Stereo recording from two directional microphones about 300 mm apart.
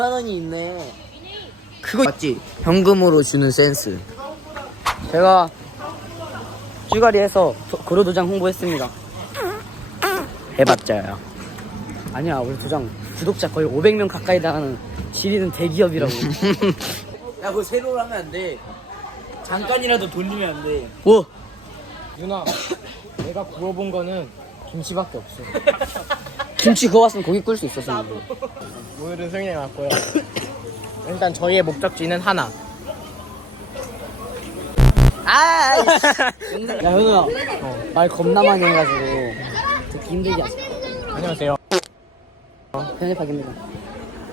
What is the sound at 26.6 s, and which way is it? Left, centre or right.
Speech, centre.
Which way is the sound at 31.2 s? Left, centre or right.
Centre.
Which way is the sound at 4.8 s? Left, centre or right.
Centre.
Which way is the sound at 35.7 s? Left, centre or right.
Centre.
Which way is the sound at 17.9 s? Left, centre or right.
Centre.